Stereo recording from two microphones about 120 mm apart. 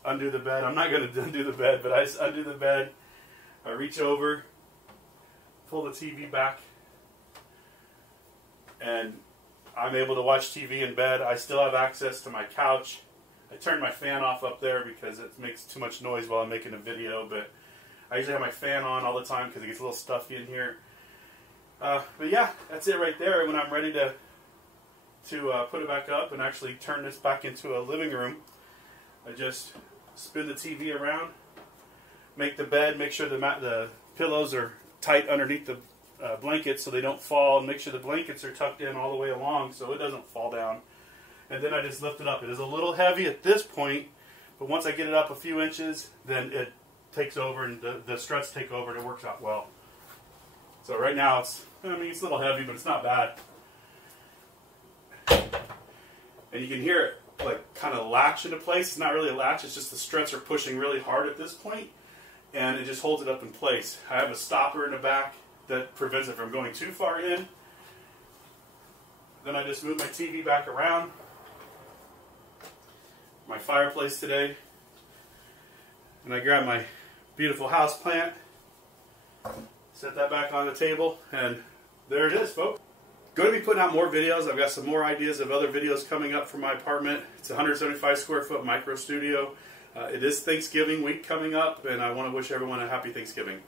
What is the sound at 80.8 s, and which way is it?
Speech, 25° right (ahead or behind).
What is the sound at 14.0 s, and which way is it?
Speech, 25° right (ahead or behind).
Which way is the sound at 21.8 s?
25° right (ahead or behind).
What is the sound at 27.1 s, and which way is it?
Speech, 20° right (ahead or behind).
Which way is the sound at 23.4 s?
25° right (ahead or behind).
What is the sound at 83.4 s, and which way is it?
Speech, 25° right (ahead or behind).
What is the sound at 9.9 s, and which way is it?
Speech, 25° right (ahead or behind).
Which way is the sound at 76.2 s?
20° right (ahead or behind).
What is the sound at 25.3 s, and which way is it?
Speech, 25° right (ahead or behind).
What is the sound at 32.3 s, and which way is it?
A man's voice, 20° right (ahead or behind).